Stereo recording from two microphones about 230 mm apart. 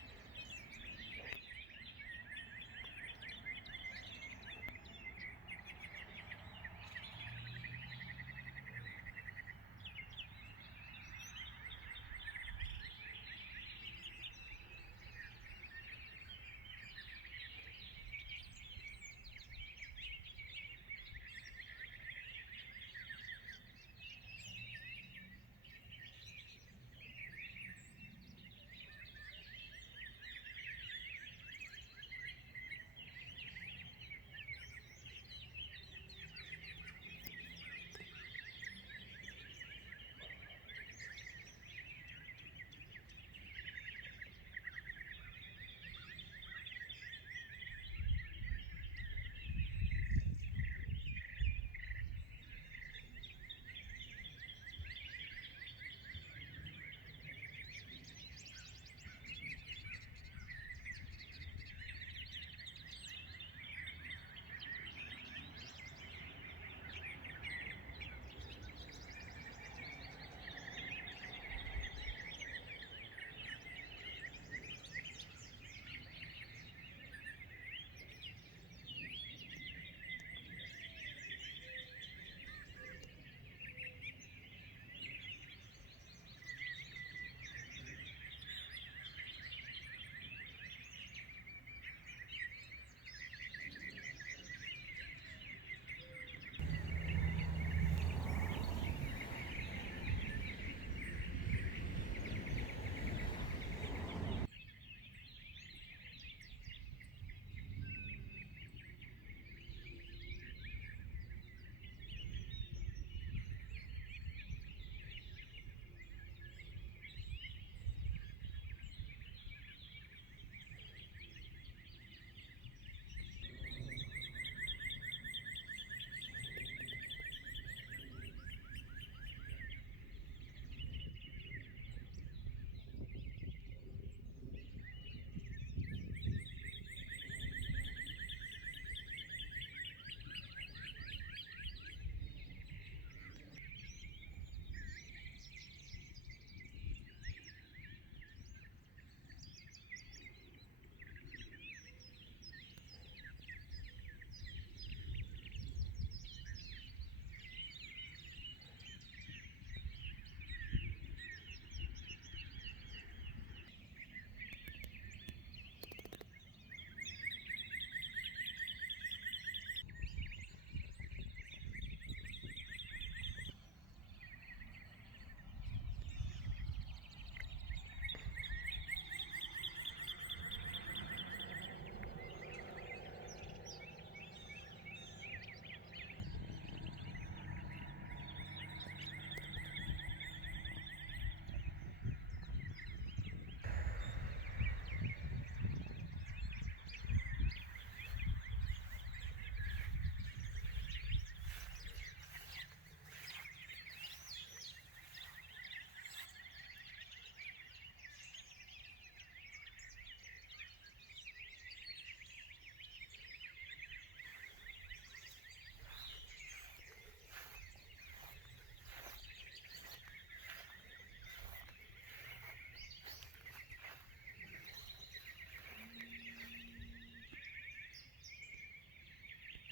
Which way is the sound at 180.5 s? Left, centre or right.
Left.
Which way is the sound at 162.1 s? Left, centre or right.
Centre.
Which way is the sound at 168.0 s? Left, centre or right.
Right.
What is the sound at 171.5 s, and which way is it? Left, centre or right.
Bird, centre.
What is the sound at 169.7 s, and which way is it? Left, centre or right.
Bird, right.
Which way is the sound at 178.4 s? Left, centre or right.
Left.